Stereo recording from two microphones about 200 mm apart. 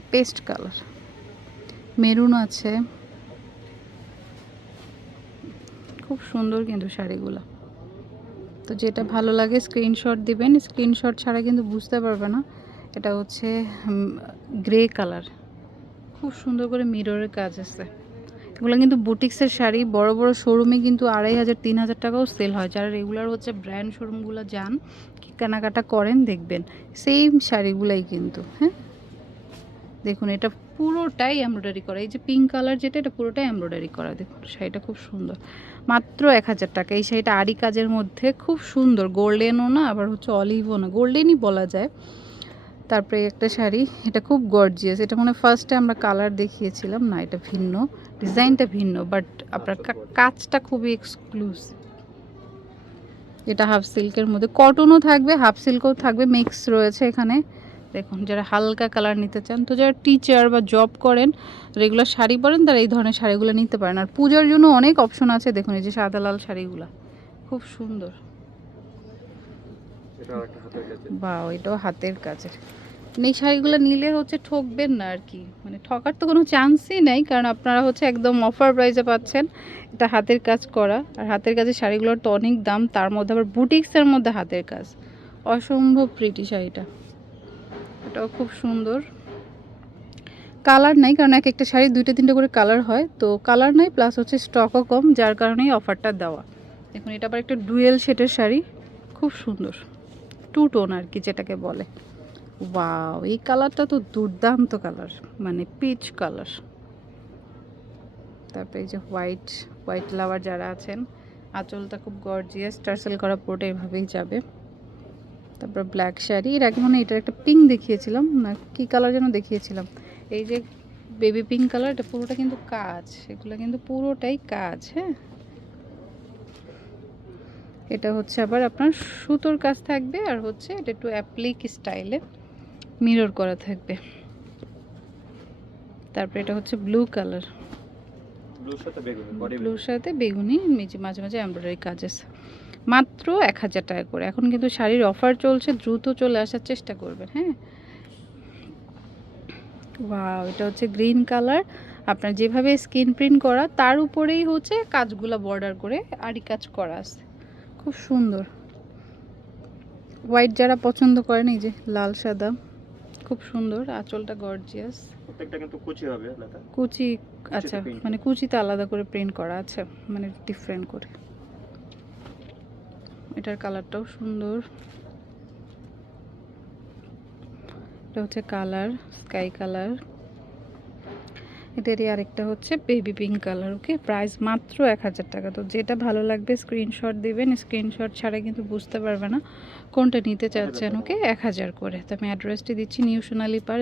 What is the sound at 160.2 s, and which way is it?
Speech, 15° right (ahead or behind).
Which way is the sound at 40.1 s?
25° right (ahead or behind).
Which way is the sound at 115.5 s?
20° right (ahead or behind).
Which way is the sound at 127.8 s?
15° right (ahead or behind).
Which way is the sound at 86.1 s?
25° right (ahead or behind).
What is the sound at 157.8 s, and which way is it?
Speech, 15° right (ahead or behind).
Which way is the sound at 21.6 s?
10° right (ahead or behind).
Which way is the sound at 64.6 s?
15° right (ahead or behind).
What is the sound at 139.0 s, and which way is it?
Speech, 30° right (ahead or behind).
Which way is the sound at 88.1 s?
5° right (ahead or behind).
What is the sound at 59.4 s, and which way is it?
Speech, 25° right (ahead or behind).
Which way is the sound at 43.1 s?
15° right (ahead or behind).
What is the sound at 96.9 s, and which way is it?
A woman's voice, 5° left (ahead or behind).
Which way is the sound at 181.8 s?
15° right (ahead or behind).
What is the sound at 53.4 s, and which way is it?
Speech, 20° right (ahead or behind).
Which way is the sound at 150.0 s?
10° right (ahead or behind).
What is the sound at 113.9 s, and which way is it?
A woman's voice, 25° right (ahead or behind).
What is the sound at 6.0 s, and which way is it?
Speech, 10° right (ahead or behind).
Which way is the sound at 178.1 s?
10° right (ahead or behind).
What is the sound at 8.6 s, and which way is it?
A woman's voice, 20° right (ahead or behind).